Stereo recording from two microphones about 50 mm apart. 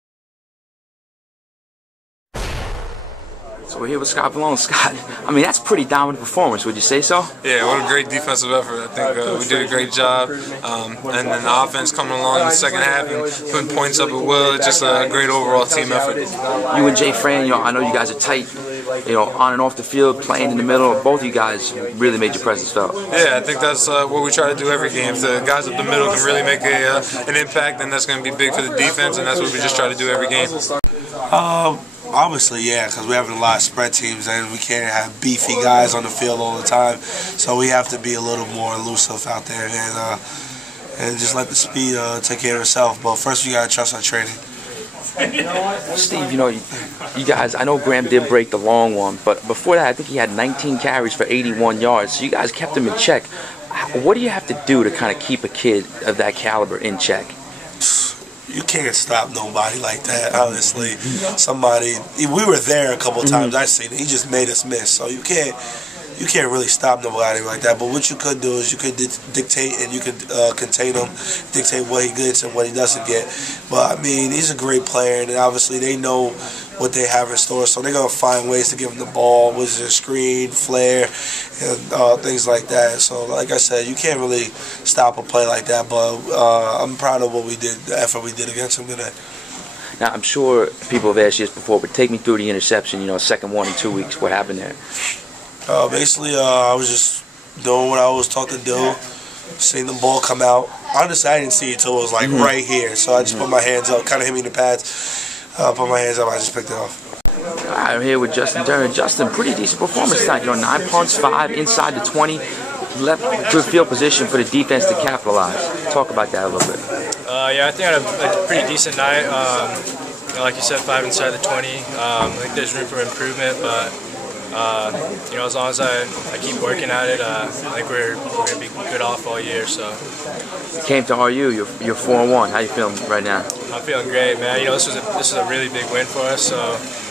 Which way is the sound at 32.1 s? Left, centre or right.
Centre.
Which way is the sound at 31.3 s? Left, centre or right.
Centre.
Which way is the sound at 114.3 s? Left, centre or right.
Centre.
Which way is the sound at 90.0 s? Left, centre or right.
Centre.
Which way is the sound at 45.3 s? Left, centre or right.
Left.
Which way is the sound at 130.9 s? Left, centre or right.
Centre.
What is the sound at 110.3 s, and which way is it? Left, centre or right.
Speech, centre.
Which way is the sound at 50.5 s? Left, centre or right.
Centre.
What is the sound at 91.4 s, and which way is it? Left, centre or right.
Speech, centre.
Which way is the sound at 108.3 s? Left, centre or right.
Left.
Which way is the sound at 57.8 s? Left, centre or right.
Centre.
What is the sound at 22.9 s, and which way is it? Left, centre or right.
Speech, centre.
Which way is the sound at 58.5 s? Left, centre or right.
Centre.